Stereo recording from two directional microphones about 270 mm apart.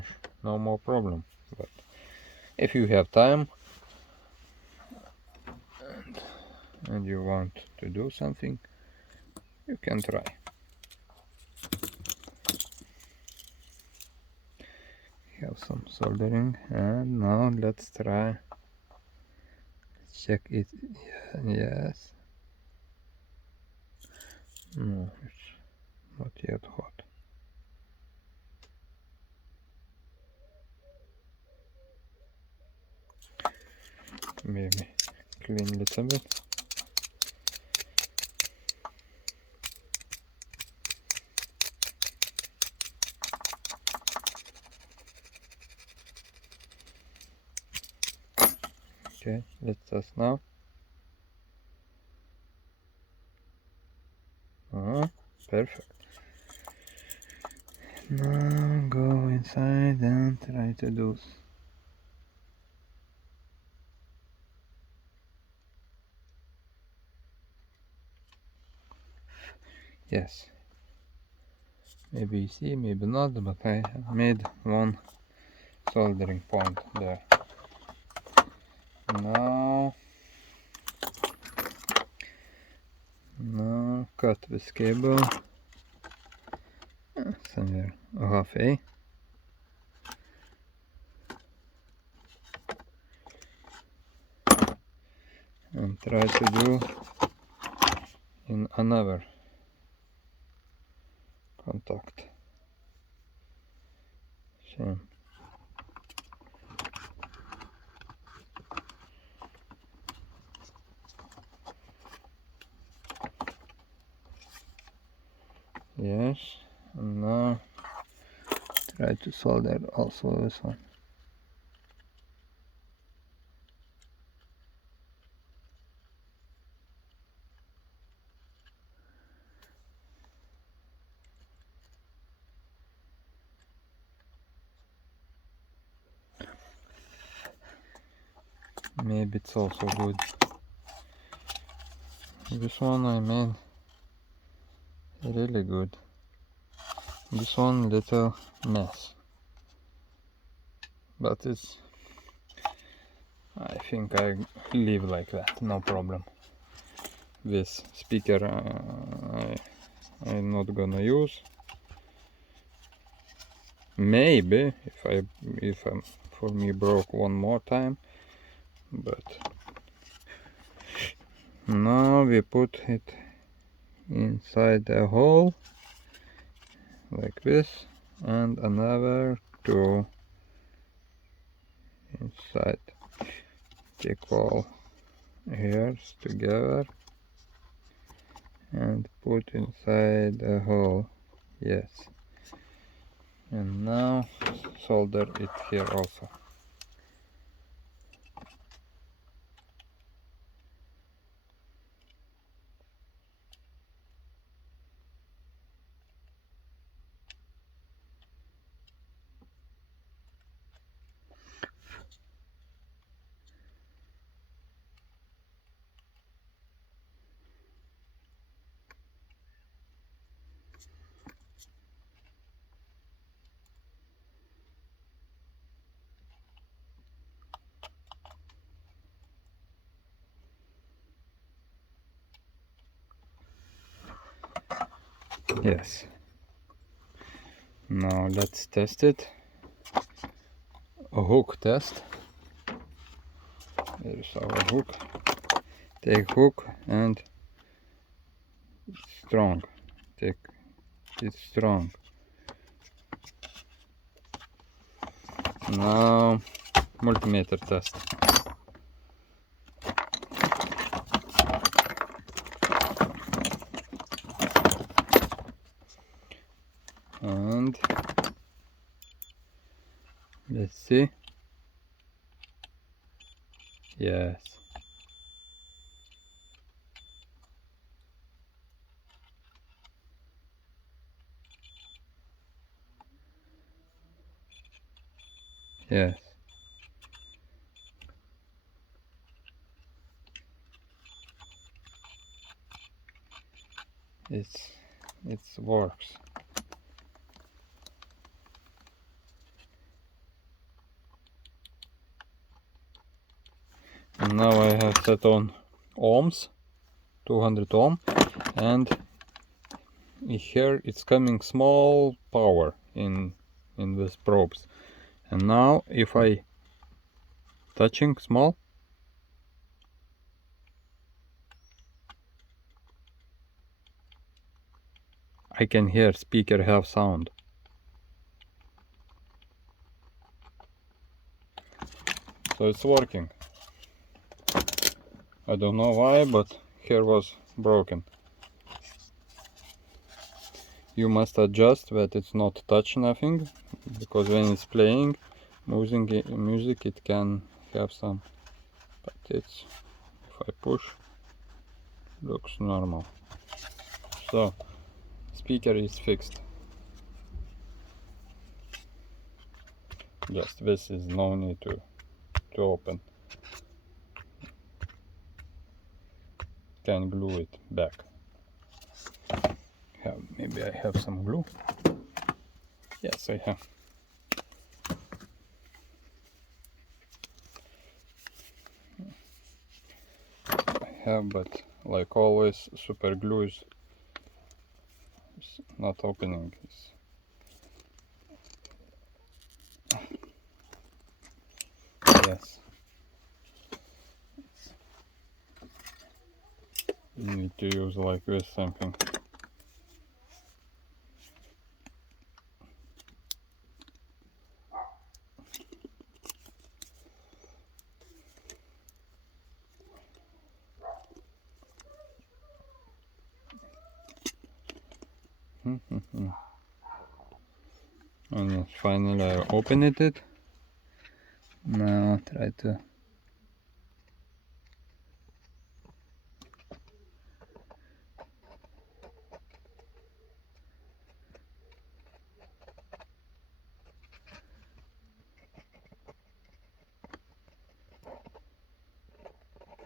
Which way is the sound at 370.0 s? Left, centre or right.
Right.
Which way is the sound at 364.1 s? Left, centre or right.
Centre.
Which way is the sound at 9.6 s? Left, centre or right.
Right.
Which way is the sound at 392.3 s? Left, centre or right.
Right.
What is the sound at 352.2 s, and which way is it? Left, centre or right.
Speech, centre.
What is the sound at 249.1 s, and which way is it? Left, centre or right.
Speech, right.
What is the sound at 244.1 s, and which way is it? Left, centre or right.
Speech, right.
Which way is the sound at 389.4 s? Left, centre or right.
Right.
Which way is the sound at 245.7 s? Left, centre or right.
Right.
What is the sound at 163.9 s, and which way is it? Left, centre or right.
Speech, right.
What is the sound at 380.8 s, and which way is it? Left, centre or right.
Speech, right.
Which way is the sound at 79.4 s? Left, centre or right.
Right.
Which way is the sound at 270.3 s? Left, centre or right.
Right.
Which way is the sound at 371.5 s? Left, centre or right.
Left.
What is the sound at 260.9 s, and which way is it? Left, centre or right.
Keys jangling, centre.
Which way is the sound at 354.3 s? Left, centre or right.
Right.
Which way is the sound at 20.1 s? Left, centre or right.
Right.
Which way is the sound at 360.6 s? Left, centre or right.
Right.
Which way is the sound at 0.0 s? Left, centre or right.
Centre.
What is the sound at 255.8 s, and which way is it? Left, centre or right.
Speech, right.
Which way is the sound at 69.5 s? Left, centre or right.
Right.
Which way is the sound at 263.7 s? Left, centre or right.
Centre.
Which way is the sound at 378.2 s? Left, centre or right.
Right.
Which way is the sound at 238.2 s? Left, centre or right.
Right.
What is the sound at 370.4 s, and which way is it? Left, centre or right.
Speech, centre.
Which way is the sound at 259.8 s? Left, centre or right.
Centre.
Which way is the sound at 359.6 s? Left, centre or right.
Centre.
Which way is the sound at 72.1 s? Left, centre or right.
Right.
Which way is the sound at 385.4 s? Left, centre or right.
Right.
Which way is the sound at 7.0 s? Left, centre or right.
Right.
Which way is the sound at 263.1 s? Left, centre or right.
Centre.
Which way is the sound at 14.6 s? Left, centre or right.
Right.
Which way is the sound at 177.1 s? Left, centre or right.
Right.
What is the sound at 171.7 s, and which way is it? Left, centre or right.
Speech, right.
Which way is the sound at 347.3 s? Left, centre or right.
Right.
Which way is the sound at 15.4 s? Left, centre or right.
Right.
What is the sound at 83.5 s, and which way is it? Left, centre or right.
Speech, right.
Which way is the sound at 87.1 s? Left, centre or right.
Right.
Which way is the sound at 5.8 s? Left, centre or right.
Centre.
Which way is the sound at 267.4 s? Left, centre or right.
Right.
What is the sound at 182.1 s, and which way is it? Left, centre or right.
Speech, right.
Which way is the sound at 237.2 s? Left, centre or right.
Right.